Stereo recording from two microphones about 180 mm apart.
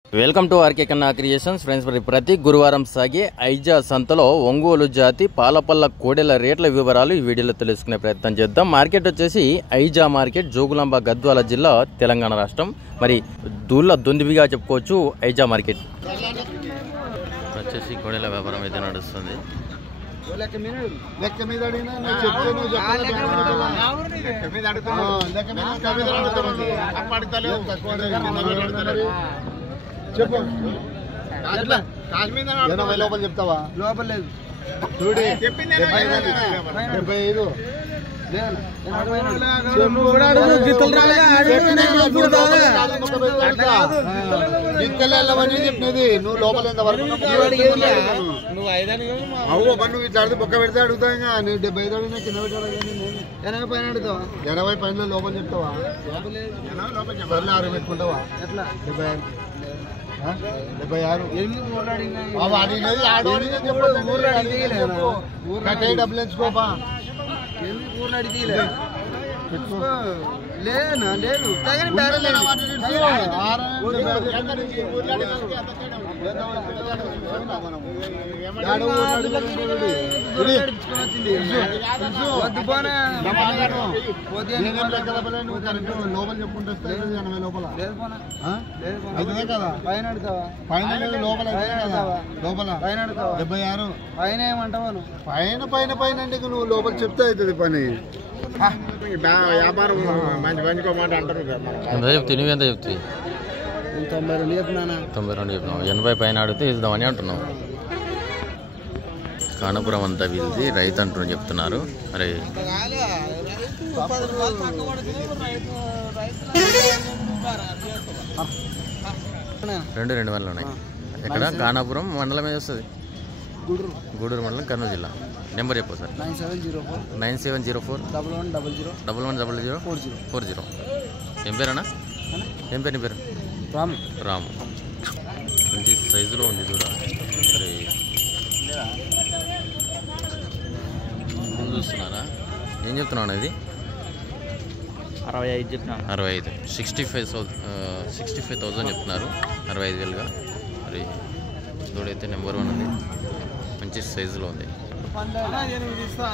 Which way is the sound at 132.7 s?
15° right (ahead or behind).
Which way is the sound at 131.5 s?
5° right (ahead or behind).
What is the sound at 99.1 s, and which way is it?
A man's voice, 90° right.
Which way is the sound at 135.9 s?
5° right (ahead or behind).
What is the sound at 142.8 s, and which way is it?
Speech, 20° right (ahead or behind).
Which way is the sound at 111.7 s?
5° right (ahead or behind).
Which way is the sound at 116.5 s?
60° left (ahead or behind).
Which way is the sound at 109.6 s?
5° right (ahead or behind).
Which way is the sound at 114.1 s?
40° right (ahead or behind).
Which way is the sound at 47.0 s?
85° right.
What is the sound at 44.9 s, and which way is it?
A man's voice, 65° right (ahead or behind).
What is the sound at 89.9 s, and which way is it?
Speech, 15° right (ahead or behind).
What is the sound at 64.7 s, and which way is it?
Speech, 15° right (ahead or behind).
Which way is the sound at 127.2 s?
15° right (ahead or behind).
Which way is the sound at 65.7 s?
35° right (ahead or behind).